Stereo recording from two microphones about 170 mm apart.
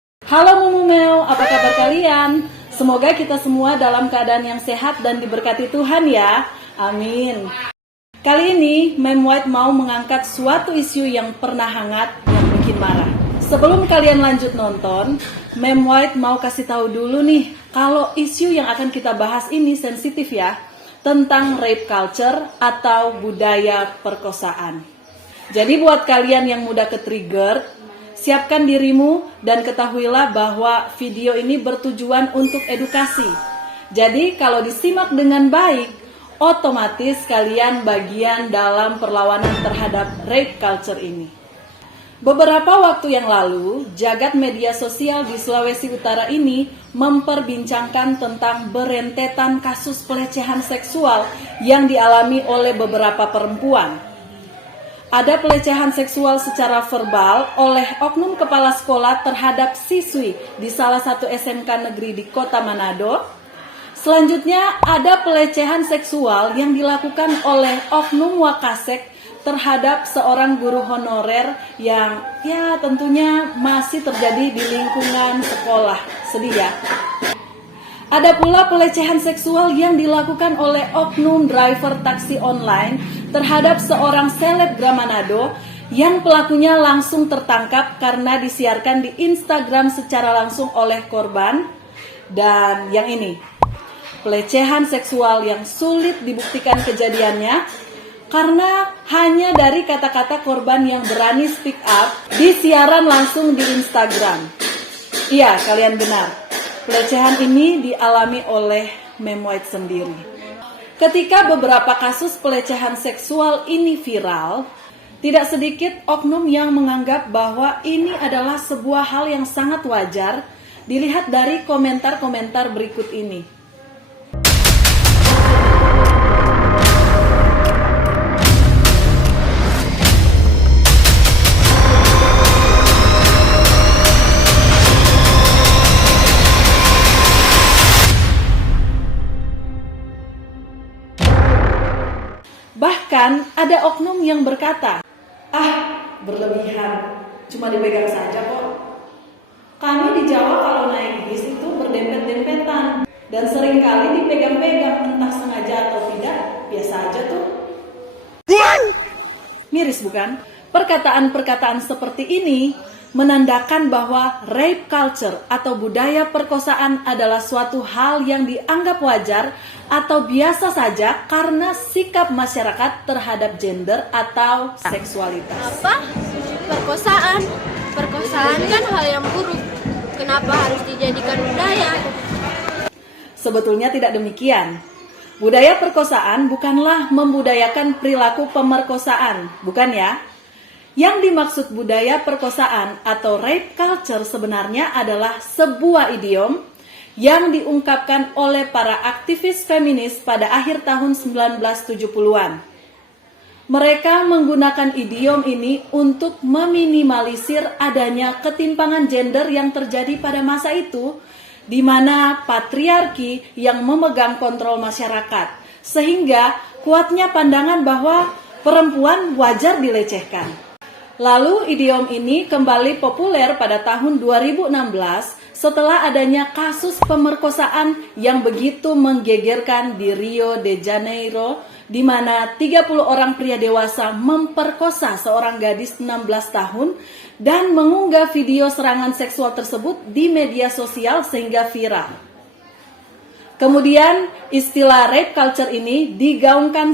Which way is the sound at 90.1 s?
35° left (ahead or behind).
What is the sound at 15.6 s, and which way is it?
A woman's voice, 30° left (ahead or behind).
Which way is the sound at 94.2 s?
35° left (ahead or behind).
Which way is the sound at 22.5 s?
30° left (ahead or behind).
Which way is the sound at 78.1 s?
35° left (ahead or behind).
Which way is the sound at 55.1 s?
35° left (ahead or behind).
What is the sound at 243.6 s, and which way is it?
A woman's voice, 35° left (ahead or behind).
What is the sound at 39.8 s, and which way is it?
A woman's voice, 35° left (ahead or behind).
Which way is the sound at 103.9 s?
35° left (ahead or behind).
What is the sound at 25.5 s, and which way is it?
A woman's voice, 35° left (ahead or behind).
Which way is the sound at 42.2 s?
35° left (ahead or behind).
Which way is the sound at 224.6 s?
35° left (ahead or behind).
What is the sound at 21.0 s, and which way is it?
A woman's voice, 30° left (ahead or behind).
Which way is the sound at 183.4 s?
40° left (ahead or behind).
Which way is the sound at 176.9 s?
10° right (ahead or behind).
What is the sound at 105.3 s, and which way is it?
A woman's voice, 40° left (ahead or behind).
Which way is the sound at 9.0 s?
40° left (ahead or behind).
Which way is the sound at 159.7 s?
40° left (ahead or behind).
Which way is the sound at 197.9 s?
35° left (ahead or behind).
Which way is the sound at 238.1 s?
35° left (ahead or behind).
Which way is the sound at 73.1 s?
35° left (ahead or behind).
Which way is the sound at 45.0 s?
35° left (ahead or behind).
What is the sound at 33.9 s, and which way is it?
A woman's voice, 40° left (ahead or behind).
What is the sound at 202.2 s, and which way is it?
A woman's voice, 40° left (ahead or behind).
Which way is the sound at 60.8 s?
30° left (ahead or behind).